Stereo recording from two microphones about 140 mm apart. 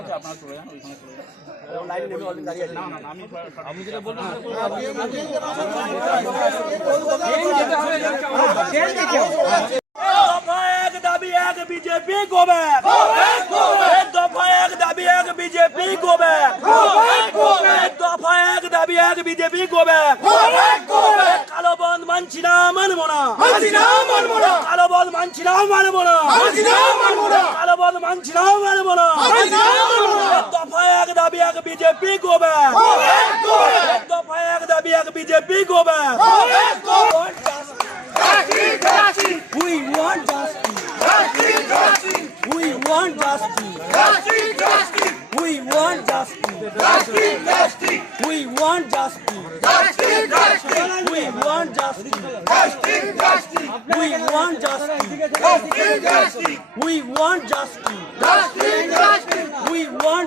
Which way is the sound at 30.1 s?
15° left (ahead or behind).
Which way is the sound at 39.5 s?
Centre (ahead or behind).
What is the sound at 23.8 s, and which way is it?
Battle cry, 20° left (ahead or behind).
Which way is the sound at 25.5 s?
5° left (ahead or behind).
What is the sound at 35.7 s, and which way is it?
Speech, 40° left (ahead or behind).